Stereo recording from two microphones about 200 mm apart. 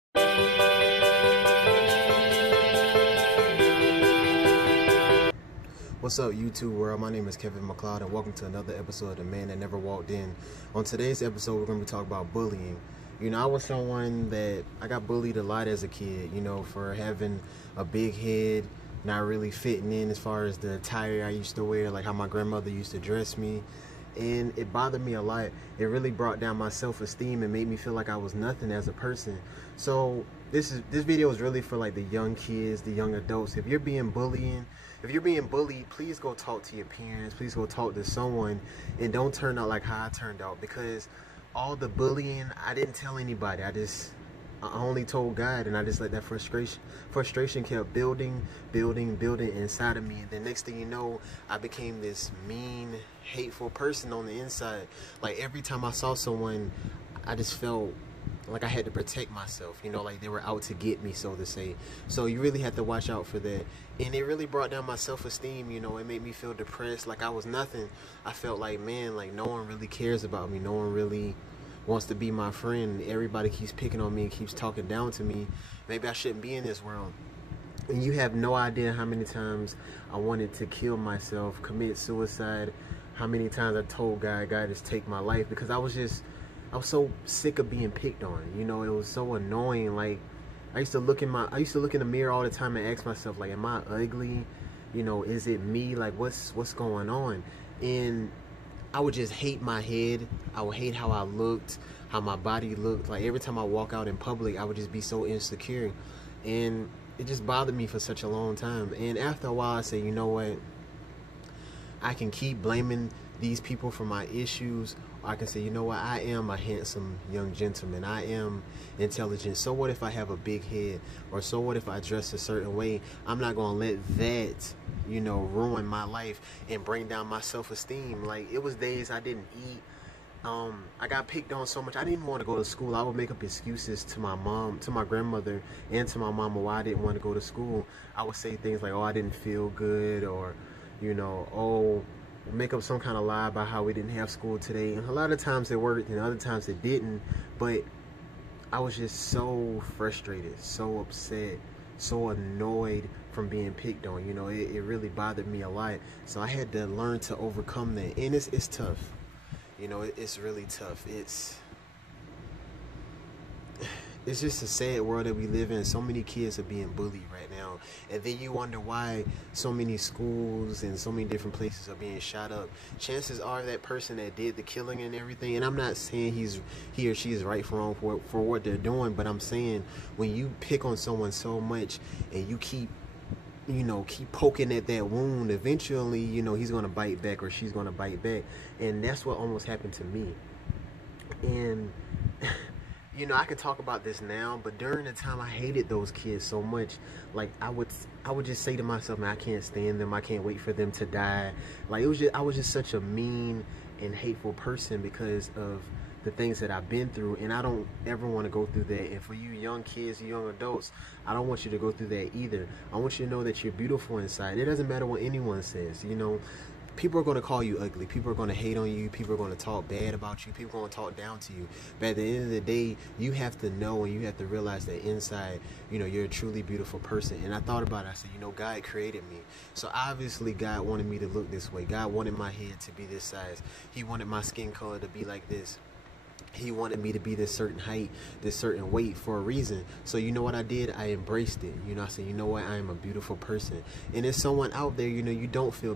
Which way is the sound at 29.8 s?
20° right (ahead or behind).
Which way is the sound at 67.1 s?
Centre (ahead or behind).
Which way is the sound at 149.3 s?
5° right (ahead or behind).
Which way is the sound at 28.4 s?
5° right (ahead or behind).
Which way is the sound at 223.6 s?
Centre (ahead or behind).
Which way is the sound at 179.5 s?
Centre (ahead or behind).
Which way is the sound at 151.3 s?
10° right (ahead or behind).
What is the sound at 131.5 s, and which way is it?
Speech, 5° right (ahead or behind).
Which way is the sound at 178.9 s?
Centre (ahead or behind).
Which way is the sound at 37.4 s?
Centre (ahead or behind).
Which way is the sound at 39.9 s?
15° right (ahead or behind).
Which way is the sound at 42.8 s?
5° right (ahead or behind).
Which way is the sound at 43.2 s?
15° right (ahead or behind).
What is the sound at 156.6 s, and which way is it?
Speech, centre (ahead or behind).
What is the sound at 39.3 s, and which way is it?
Speech, 15° right (ahead or behind).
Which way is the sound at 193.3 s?
10° right (ahead or behind).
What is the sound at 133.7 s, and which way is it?
Speech, 90° right.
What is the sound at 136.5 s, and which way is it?
Speech, 5° right (ahead or behind).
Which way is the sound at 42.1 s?
20° right (ahead or behind).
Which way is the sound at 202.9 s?
15° right (ahead or behind).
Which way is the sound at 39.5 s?
Centre (ahead or behind).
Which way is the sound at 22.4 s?
Centre (ahead or behind).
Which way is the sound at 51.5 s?
Centre (ahead or behind).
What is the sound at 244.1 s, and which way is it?
Speech, centre (ahead or behind).